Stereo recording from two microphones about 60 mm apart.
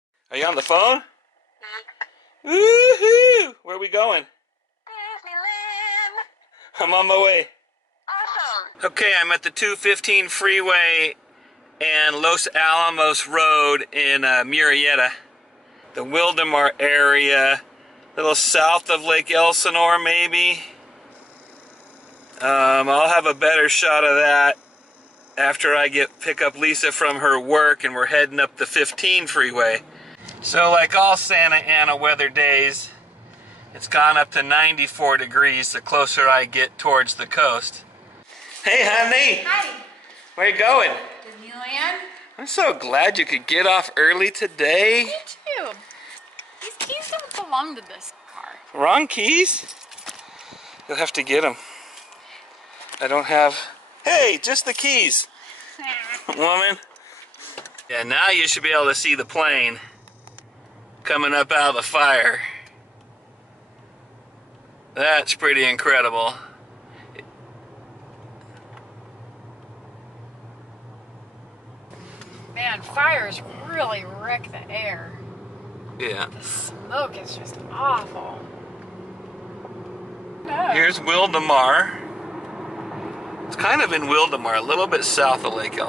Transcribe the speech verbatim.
Are you on the phone? Woohoo! Where are we going? Disneyland. I'm on my way. Awesome. Okay, I'm at the two fifteen freeway and Los Alamos Road in uh, Murrieta. The Wildomar area, a little south of Lake Elsinore maybe. Um, I'll have a better shot of that after I get pick up Lisa from her work and we're heading up the fifteen freeway. So like all Santa Ana weather days, it's gone up to ninety-four degrees the closer I get towards the coast. Hey honey! Hi! Where you going? Disneyland. I'm so glad you could get off early today. Me too. These keys don't belong to this car. Wrong keys? You'll have to get them. I don't have... Hey, just the keys, woman. Yeah, now you should be able to see the plane coming up out of the fire. That's pretty incredible. Man, fires really wreck the air. Yeah. The smoke is just awful. No. Here's Wildomar. It's kind of in Wildomar, a little bit south of Lake Elsinore.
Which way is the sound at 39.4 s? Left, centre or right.
Centre.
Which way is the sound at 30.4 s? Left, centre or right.
Right.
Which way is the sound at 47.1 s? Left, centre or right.
Left.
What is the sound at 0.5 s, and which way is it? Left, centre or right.
Speech, left.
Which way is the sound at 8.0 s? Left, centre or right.
Left.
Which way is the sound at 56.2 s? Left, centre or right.
Right.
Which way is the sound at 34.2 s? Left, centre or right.
Right.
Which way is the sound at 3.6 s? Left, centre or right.
Left.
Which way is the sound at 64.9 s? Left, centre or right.
Centre.